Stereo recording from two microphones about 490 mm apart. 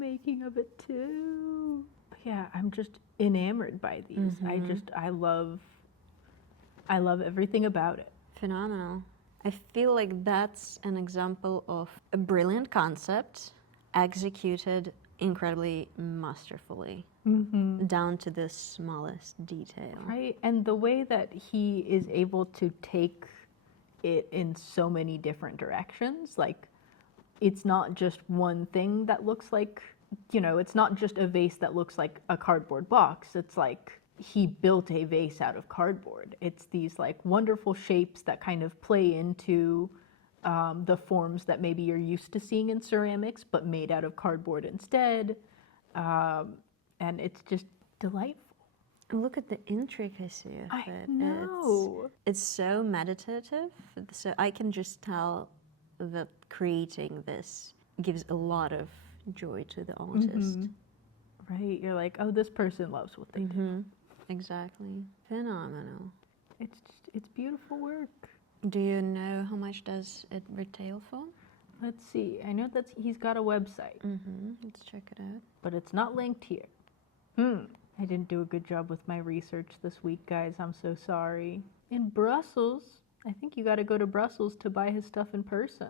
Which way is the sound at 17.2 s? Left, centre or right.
Left.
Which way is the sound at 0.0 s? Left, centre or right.
Left.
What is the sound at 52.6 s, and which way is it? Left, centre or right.
A woman's voice, right.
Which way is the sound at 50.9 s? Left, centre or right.
Right.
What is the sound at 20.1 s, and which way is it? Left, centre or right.
A woman's voice, left.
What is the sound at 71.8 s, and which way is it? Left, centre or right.
Speech, left.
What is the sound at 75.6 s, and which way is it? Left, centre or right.
Speech, left.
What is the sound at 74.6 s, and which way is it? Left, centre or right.
Speech, right.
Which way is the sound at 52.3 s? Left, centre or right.
Right.